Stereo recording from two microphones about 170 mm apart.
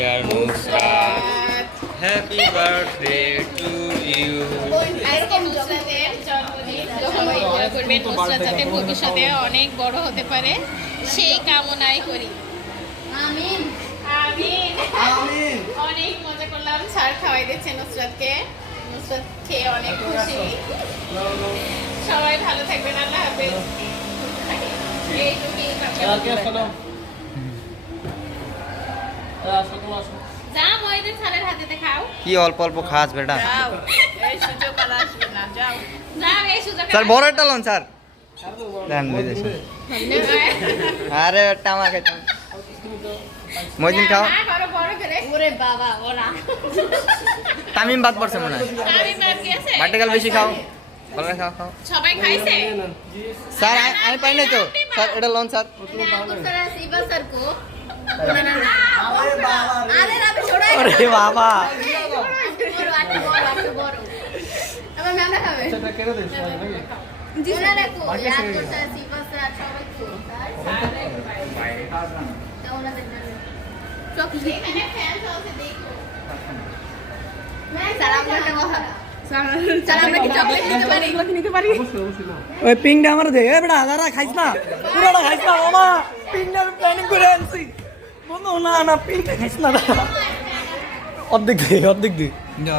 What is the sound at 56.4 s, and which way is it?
A woman's voice, 60° left (ahead or behind).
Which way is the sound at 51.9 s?
70° right (ahead or behind).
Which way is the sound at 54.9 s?
30° right (ahead or behind).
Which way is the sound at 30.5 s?
80° right.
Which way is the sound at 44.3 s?
55° right (ahead or behind).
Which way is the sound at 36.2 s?
85° right.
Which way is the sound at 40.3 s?
70° right (ahead or behind).